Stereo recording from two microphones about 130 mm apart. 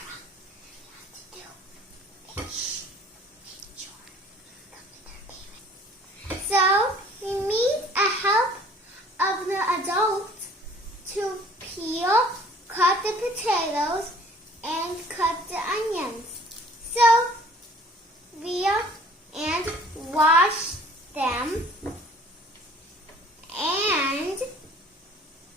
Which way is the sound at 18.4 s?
5° right (ahead or behind).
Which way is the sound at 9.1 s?
15° right (ahead or behind).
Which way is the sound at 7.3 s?
15° right (ahead or behind).